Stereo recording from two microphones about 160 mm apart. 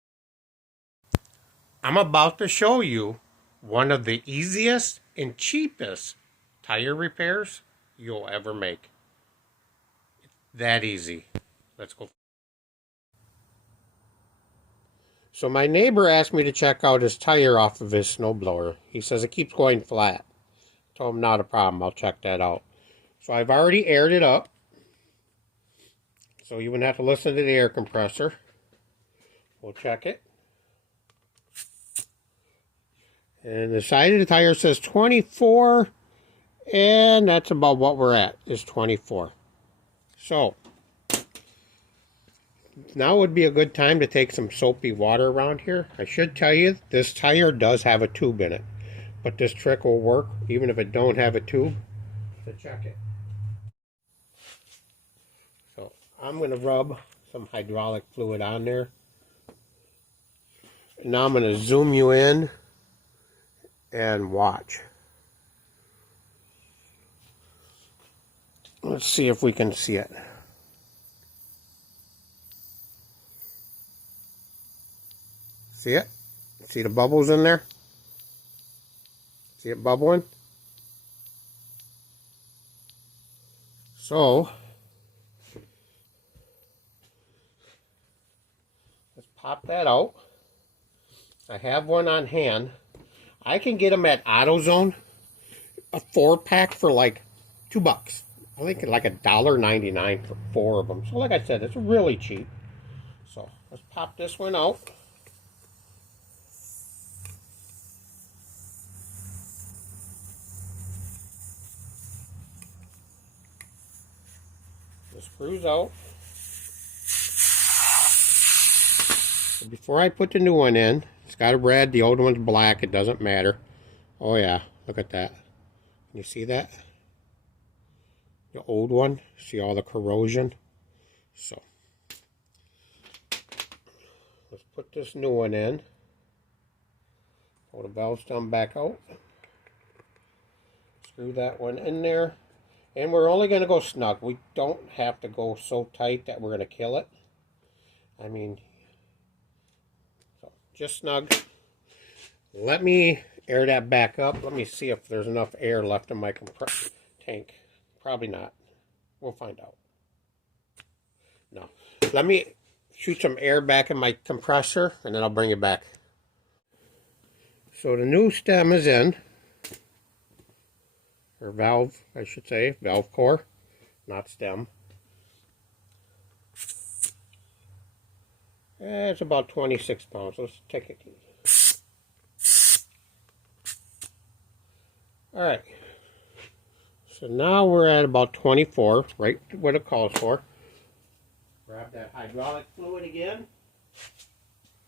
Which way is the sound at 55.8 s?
65° left (ahead or behind).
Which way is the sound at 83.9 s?
30° left (ahead or behind).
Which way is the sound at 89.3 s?
45° left (ahead or behind).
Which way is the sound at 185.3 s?
40° left (ahead or behind).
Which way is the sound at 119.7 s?
50° left (ahead or behind).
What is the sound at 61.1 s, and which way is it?
Speech, 35° left (ahead or behind).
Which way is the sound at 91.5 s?
40° left (ahead or behind).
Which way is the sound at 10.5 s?
5° right (ahead or behind).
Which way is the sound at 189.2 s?
65° left (ahead or behind).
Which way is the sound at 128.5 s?
50° left (ahead or behind).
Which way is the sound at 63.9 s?
15° left (ahead or behind).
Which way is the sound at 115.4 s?
40° left (ahead or behind).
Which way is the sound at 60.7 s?
45° left (ahead or behind).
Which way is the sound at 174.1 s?
55° left (ahead or behind).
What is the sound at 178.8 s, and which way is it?
Speech, 45° left (ahead or behind).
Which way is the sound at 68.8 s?
35° left (ahead or behind).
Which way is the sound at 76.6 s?
15° left (ahead or behind).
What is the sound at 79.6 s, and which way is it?
Speech, 20° left (ahead or behind).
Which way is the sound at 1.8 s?
10° right (ahead or behind).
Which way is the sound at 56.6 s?
50° left (ahead or behind).